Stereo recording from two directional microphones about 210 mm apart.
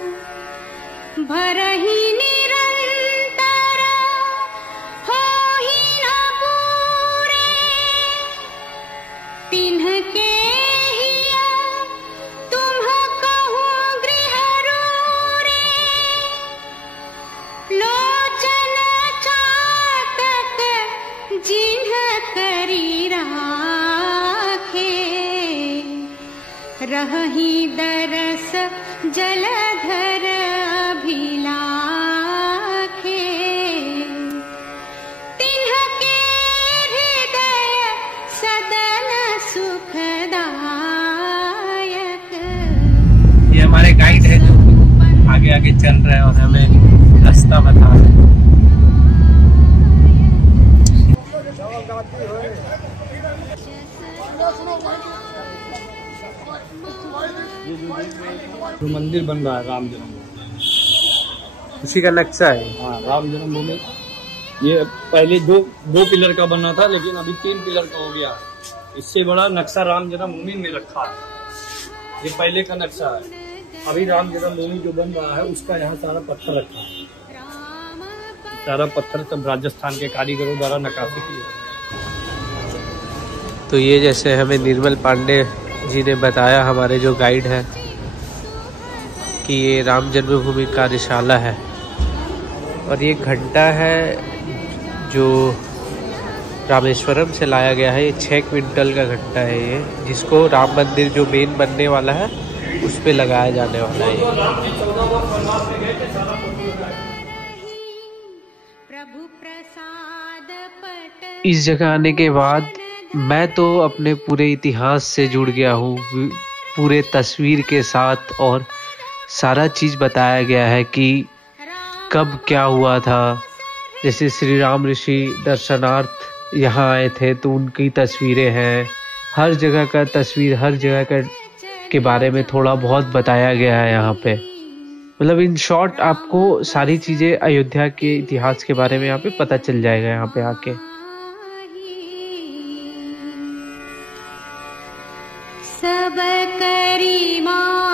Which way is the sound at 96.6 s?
5° left (ahead or behind).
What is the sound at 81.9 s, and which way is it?
Music, 5° left (ahead or behind).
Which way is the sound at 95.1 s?
5° left (ahead or behind).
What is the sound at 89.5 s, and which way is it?
A man's voice, 5° left (ahead or behind).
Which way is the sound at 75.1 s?
35° right (ahead or behind).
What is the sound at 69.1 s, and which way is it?
Speech, 25° right (ahead or behind).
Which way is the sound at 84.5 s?
5° left (ahead or behind).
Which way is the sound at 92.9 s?
10° left (ahead or behind).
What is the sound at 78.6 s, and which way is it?
Speech, 5° left (ahead or behind).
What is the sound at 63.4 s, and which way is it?
Speech, 5° left (ahead or behind).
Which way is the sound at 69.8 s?
5° right (ahead or behind).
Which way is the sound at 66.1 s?
30° right (ahead or behind).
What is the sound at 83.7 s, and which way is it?
Speech, centre (ahead or behind).